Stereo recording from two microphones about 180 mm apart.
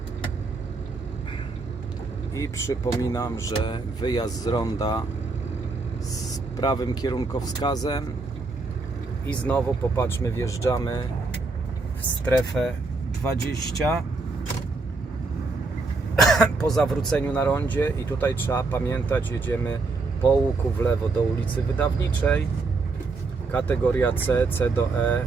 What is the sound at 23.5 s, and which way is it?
Speech, 10° left (ahead or behind).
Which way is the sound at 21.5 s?
10° left (ahead or behind).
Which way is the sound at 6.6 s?
25° left (ahead or behind).